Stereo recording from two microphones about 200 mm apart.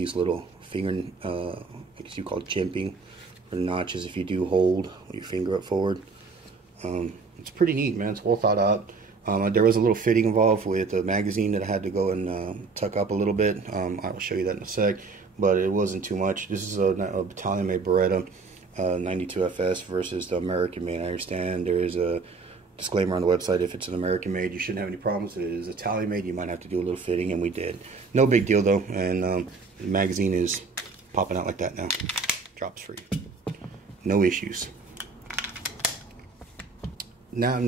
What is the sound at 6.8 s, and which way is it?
Speech, 35° right (ahead or behind).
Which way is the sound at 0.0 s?
25° right (ahead or behind).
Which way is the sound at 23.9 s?
35° right (ahead or behind).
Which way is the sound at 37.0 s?
45° right (ahead or behind).